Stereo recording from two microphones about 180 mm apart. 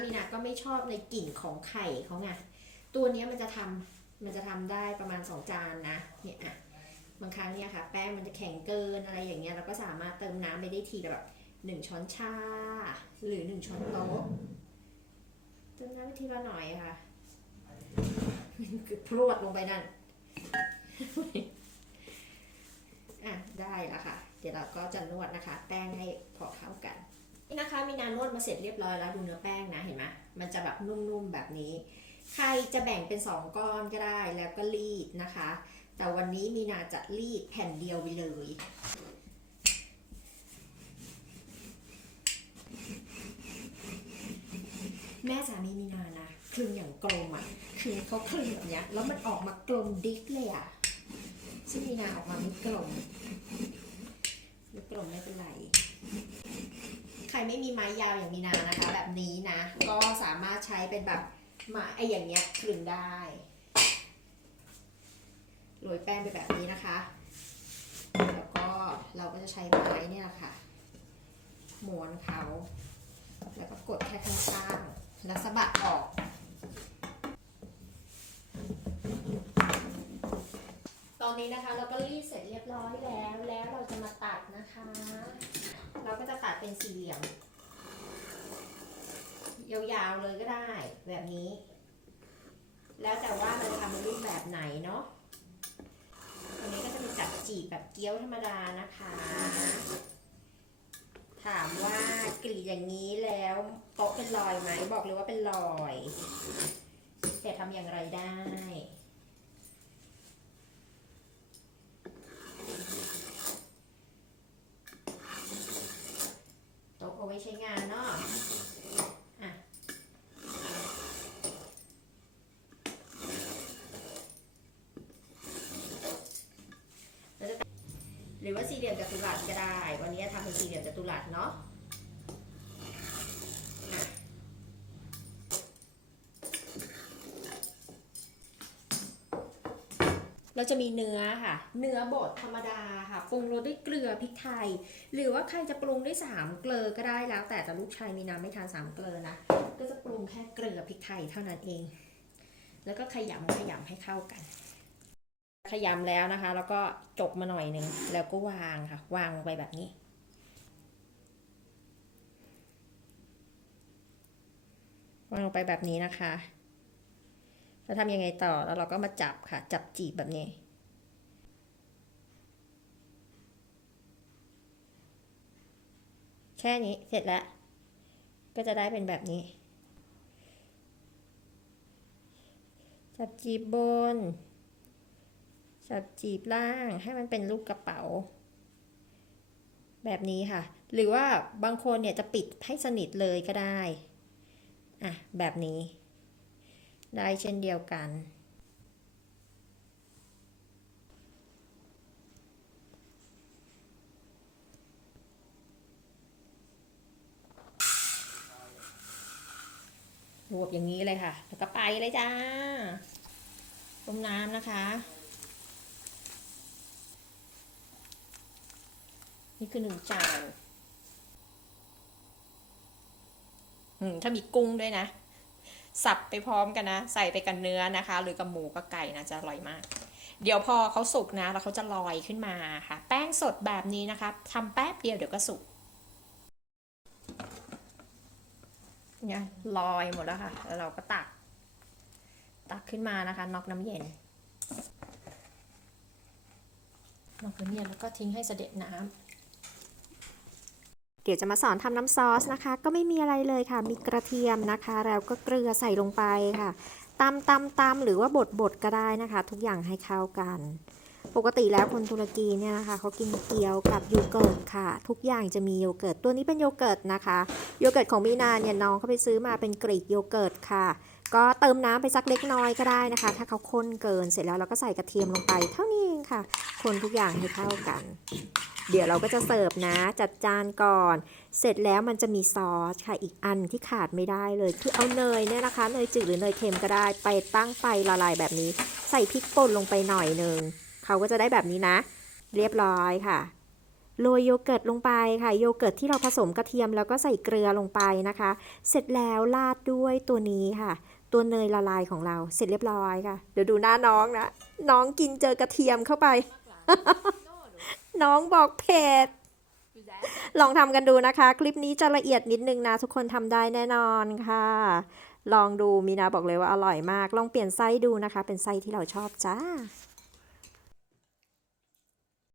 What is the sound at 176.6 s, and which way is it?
A woman's voice, 40° left (ahead or behind).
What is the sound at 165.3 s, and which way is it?
Speech, 45° left (ahead or behind).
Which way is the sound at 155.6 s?
30° left (ahead or behind).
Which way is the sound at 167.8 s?
40° left (ahead or behind).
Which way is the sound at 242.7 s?
10° left (ahead or behind).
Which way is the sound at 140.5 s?
40° left (ahead or behind).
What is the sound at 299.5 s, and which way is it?
A woman's voice, 10° right (ahead or behind).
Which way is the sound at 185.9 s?
40° left (ahead or behind).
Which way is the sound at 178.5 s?
35° left (ahead or behind).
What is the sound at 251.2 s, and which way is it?
A woman's voice, 5° right (ahead or behind).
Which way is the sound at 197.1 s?
45° left (ahead or behind).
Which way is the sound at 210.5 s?
60° left (ahead or behind).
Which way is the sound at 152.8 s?
60° left (ahead or behind).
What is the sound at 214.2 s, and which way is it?
A woman's voice, 30° left (ahead or behind).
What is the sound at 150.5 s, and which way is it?
A woman's voice, 60° left (ahead or behind).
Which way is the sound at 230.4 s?
5° right (ahead or behind).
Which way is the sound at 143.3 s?
55° left (ahead or behind).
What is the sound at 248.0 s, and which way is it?
A woman's voice, 20° right (ahead or behind).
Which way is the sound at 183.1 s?
40° left (ahead or behind).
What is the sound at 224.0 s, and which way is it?
A woman's voice, 5° right (ahead or behind).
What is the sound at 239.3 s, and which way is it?
Speech, 10° left (ahead or behind).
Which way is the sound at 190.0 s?
40° left (ahead or behind).